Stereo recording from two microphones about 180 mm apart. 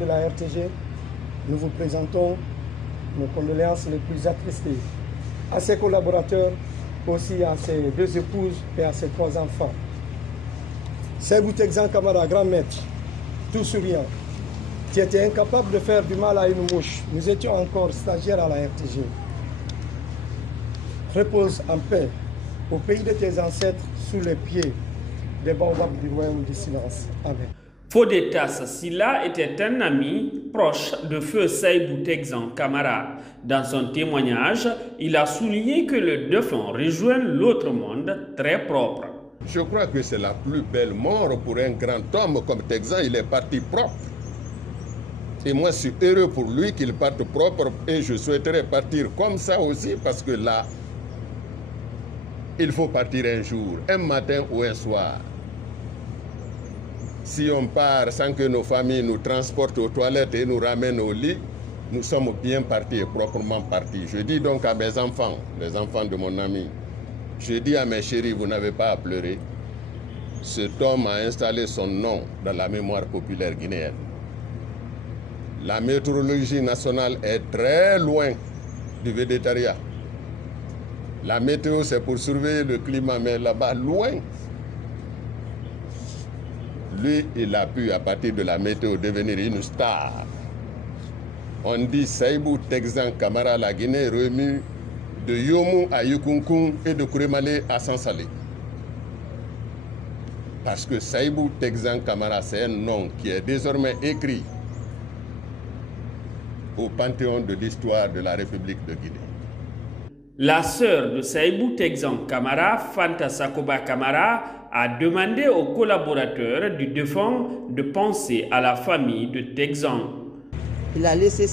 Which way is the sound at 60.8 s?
70° right (ahead or behind).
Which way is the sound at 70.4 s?
70° right (ahead or behind).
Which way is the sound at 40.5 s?
65° right (ahead or behind).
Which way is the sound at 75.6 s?
65° right (ahead or behind).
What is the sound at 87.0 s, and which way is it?
A man's voice, 60° right (ahead or behind).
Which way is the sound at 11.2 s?
55° right (ahead or behind).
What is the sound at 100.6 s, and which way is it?
A man's voice, 65° right (ahead or behind).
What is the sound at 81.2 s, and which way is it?
A man's voice, 60° right (ahead or behind).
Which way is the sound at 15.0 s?
55° right (ahead or behind).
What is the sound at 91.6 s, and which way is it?
A man's voice, 60° right (ahead or behind).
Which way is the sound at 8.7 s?
55° right (ahead or behind).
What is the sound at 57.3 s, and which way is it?
A man's voice, 70° right (ahead or behind).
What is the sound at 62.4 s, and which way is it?
Speech, 65° right (ahead or behind).